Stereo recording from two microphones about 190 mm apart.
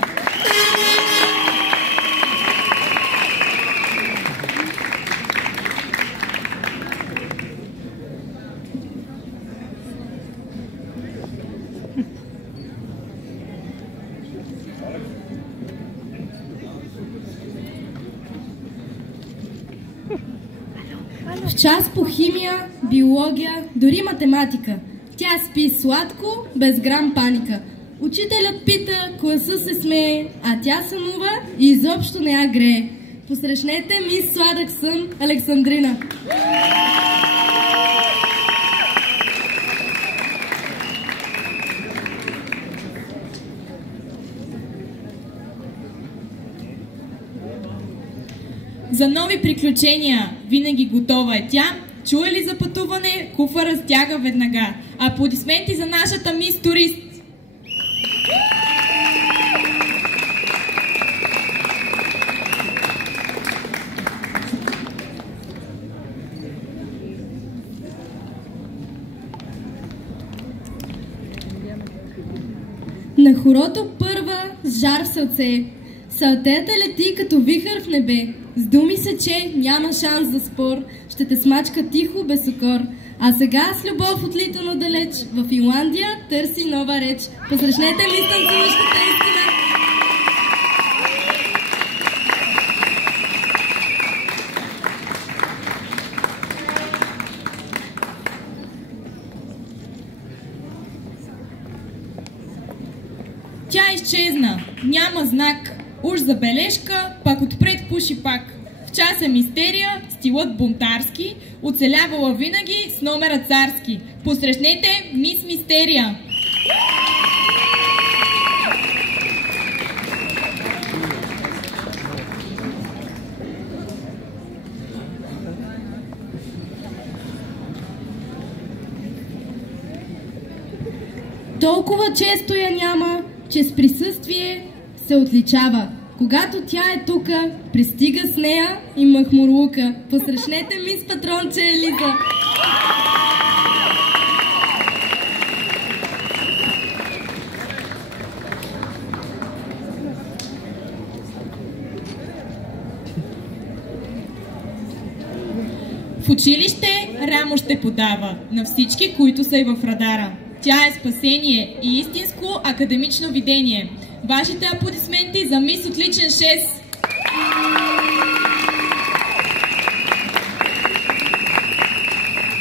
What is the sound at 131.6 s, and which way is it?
A woman's voice, 35° left (ahead or behind).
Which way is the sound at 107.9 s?
35° left (ahead or behind).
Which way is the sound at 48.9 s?
35° left (ahead or behind).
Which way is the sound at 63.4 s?
70° right (ahead or behind).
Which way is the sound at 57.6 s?
65° right (ahead or behind).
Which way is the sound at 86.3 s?
35° left (ahead or behind).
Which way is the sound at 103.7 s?
35° left (ahead or behind).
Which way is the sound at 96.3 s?
65° right (ahead or behind).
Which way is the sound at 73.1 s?
30° left (ahead or behind).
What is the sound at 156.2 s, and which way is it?
A woman's voice, 35° left (ahead or behind).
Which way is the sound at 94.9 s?
45° right (ahead or behind).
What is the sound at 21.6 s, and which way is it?
Speech, 35° left (ahead or behind).